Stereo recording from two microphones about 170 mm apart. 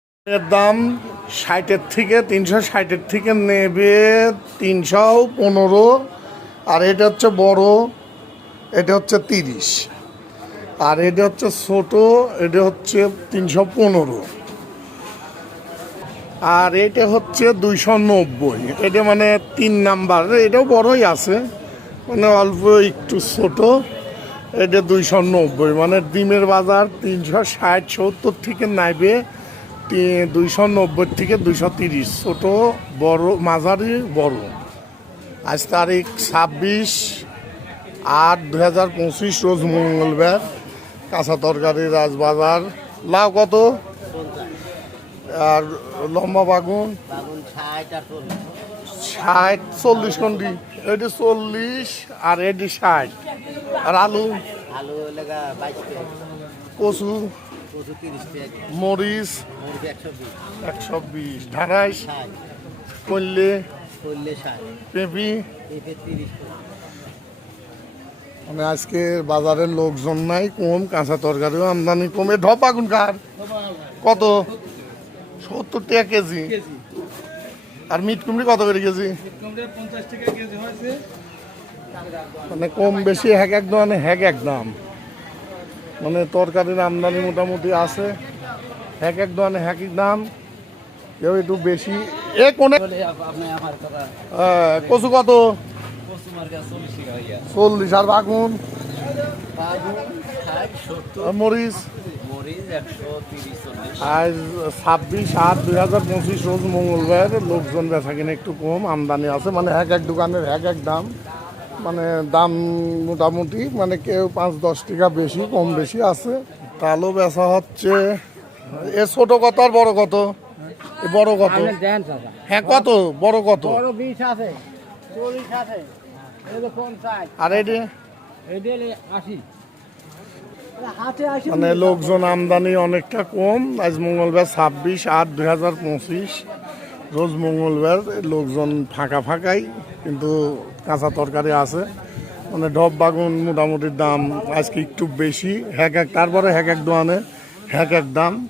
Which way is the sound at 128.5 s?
65° right (ahead or behind).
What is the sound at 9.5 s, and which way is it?
A man's voice, 30° right (ahead or behind).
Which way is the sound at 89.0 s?
5° right (ahead or behind).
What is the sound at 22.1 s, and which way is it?
A man's voice, 10° left (ahead or behind).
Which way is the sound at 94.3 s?
5° right (ahead or behind).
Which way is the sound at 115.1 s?
25° right (ahead or behind).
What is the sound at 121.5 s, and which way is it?
Speech, 65° right (ahead or behind).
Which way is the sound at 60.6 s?
10° left (ahead or behind).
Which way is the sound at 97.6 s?
20° right (ahead or behind).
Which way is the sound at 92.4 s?
Centre (ahead or behind).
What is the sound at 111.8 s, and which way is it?
Mantra, 20° right (ahead or behind).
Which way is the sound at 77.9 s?
Centre (ahead or behind).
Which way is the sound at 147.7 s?
5° right (ahead or behind).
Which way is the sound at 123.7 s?
75° right (ahead or behind).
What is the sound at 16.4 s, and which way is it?
Speech, 10° left (ahead or behind).